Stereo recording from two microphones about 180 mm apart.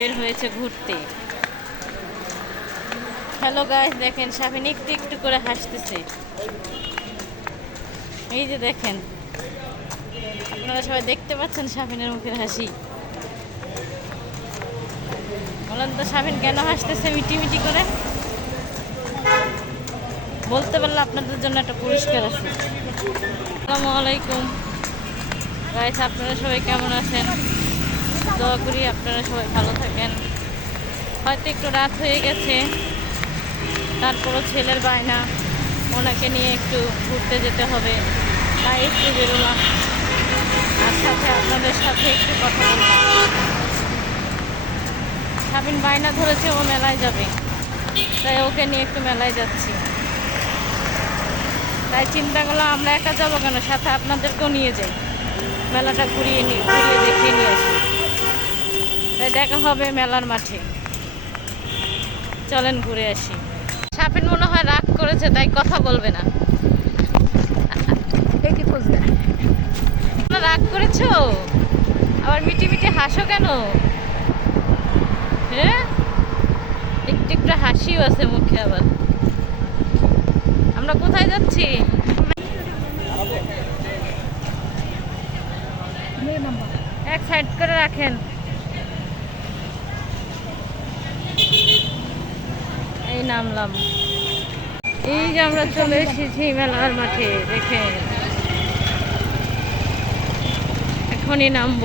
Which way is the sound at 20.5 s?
10° left (ahead or behind).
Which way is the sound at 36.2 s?
10° left (ahead or behind).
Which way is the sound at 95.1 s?
Centre (ahead or behind).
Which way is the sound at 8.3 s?
15° left (ahead or behind).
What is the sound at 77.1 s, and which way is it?
Speech, 5° right (ahead or behind).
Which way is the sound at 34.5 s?
10° left (ahead or behind).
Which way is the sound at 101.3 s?
5° left (ahead or behind).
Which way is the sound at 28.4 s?
10° left (ahead or behind).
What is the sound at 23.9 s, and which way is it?
Speech, 5° left (ahead or behind).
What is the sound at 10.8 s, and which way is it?
A woman's voice, 15° left (ahead or behind).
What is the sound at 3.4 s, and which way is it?
A woman's voice, 15° left (ahead or behind).